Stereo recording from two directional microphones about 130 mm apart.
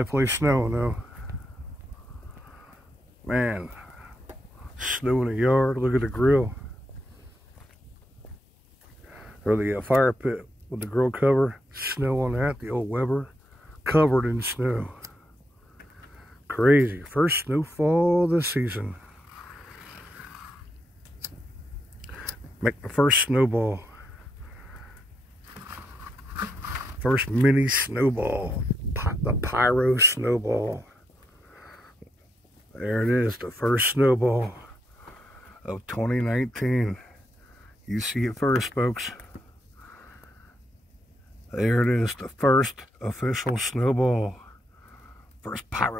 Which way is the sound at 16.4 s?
15° right (ahead or behind).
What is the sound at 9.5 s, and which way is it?
Speech, 15° right (ahead or behind).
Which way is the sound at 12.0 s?
15° right (ahead or behind).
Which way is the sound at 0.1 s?
20° right (ahead or behind).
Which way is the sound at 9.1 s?
5° right (ahead or behind).